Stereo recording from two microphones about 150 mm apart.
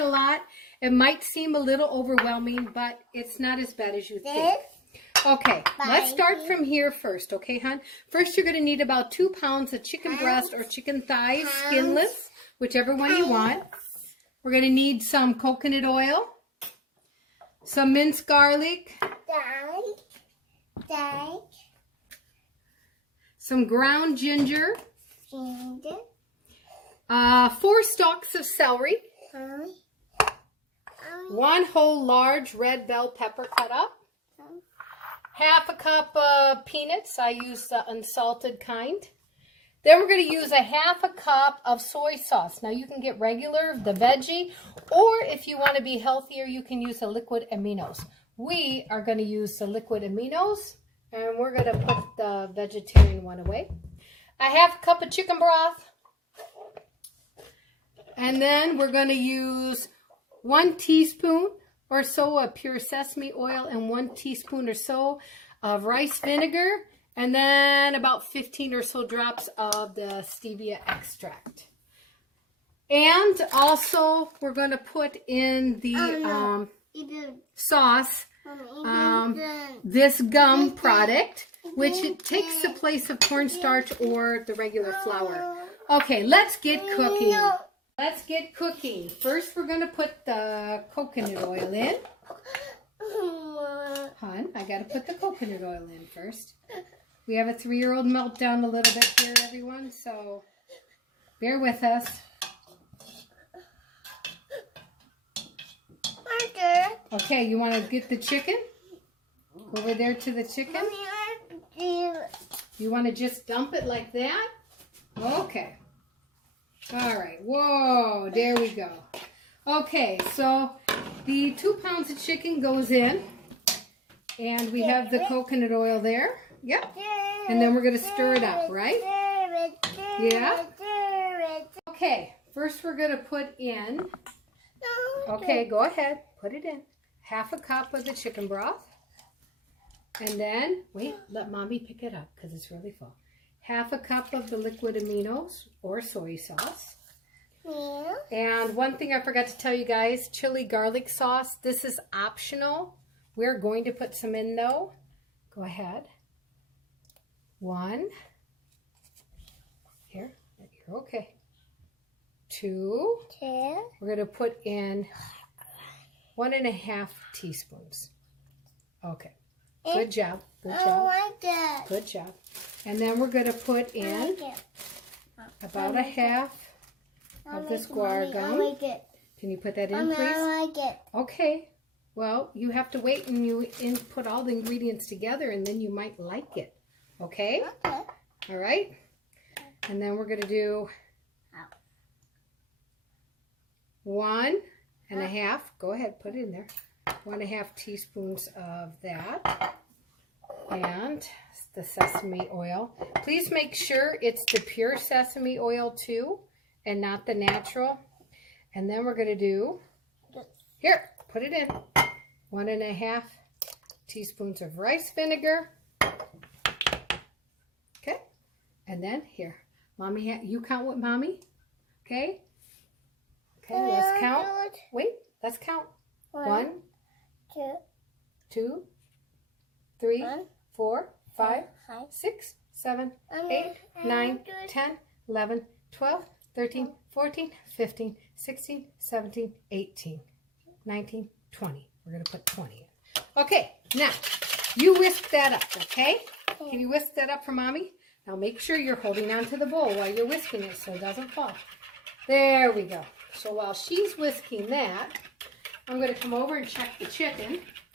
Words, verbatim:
A lot. It might seem a little overwhelming, but it's not as bad as you think. Okay, let's start from here first, okay, hon? First, you're going to need about two pounds of chicken breast or chicken thighs, skinless, whichever one you want. We're going to need some coconut oil, some minced garlic, some ground ginger, uh, four stalks of celery, one whole large red bell pepper cut up, half a cup of peanuts. I use the unsalted kind. Then we're going to use a half a cup of soy sauce. Now you can get regular, the veggie, or if you want to be healthier, you can use the liquid aminos. We are going to use the liquid aminos, and we're going to put the vegetarian one away. A half a cup of chicken broth. And then we're going to use one teaspoon or so of pure sesame oil and one teaspoon or so of rice vinegar, and then about fifteen or so drops of the stevia extract. And also we're going to put in the um, sauce um, this gum product, which it takes the place of cornstarch or the regular flour. Okay, let's get cooking. Let's get cooking. First, we're going to put the coconut oil in. Hon, I got to put the coconut oil in first. We have a three-year-old meltdown a little bit here, everyone, so bear with us. Okay, you want to get the chicken? Over there to the chicken? You want to just dump it like that? Okay. All right. Whoa, there we go. Okay, so the two pounds of chicken goes in, and we have the coconut oil there. Yep. And then we're going to stir it up, right? Yeah. Okay, first we're going to put in, okay, go ahead, put it in, half a cup of the chicken broth. And then, wait, let Mommy pick it up because it's really full. Half a cup of the liquid aminos or soy sauce. Yeah. And one thing I forgot to tell you guys, chili garlic sauce. This is optional. We're going to put some in though. Go ahead. One. Here, you're okay. Two. Two. We're going to put in one and a half teaspoons. Okay. Good job. Good job. I like it. Good job. And then we're going to put in about a half of the square gum. I like it. Can you put that in, please? I like it. Okay. Well, you have to wait and you in, put all the ingredients together, and then you might like it. Okay? Okay. All right? And then we're going to do one and a half. Go ahead. Put it in there. One and a half teaspoons of that. And the sesame oil. Please make sure it's the pure sesame oil too, and not the natural. And then we're going to do, here, put it in, one and a half teaspoons of rice vinegar. Okay. And then here, Mommy, you count with Mommy. Okay. Okay, let's count. Wait, let's count. One, two, two, three, four, five, six, seven, eight, nine, ten, eleven, twelve, thirteen, fourteen, fifteen, sixteen, seventeen, eighteen, nineteen, twenty. We're going to put twenty in. Okay, now you whisk that up, okay? Can you whisk that up for Mommy? Now make sure you're holding on to the bowl while you're whisking it so it doesn't fall. There we go. So while she's whisking that, I'm going to come over and check the chicken.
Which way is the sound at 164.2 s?
90° left.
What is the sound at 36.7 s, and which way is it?
A woman's voice, 40° left (ahead or behind).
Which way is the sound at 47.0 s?
45° left (ahead or behind).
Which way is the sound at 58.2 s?
65° left (ahead or behind).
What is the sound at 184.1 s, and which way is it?
Speech, 75° left (ahead or behind).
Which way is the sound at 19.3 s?
60° right (ahead or behind).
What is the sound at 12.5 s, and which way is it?
Speech, 80° left.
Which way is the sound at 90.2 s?
50° left (ahead or behind).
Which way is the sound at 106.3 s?
5° right (ahead or behind).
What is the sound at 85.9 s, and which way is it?
Speech, 75° left (ahead or behind).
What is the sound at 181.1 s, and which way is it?
Speech, 70° left (ahead or behind).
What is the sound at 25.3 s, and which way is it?
A child's voice, 5° right (ahead or behind).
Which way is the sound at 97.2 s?
65° left (ahead or behind).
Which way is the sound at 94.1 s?
60° left (ahead or behind).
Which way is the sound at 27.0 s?
75° left (ahead or behind).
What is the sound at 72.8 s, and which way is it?
A woman's voice, 85° left.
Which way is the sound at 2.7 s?
80° left.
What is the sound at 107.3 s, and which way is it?
Speech, 55° left (ahead or behind).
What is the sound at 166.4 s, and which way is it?
Speech, 90° left.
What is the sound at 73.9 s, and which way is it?
A woman's voice, 60° left (ahead or behind).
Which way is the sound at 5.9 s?
70° left (ahead or behind).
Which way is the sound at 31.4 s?
55° left (ahead or behind).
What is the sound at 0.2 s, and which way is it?
Speech, 80° left.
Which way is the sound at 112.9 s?
65° left (ahead or behind).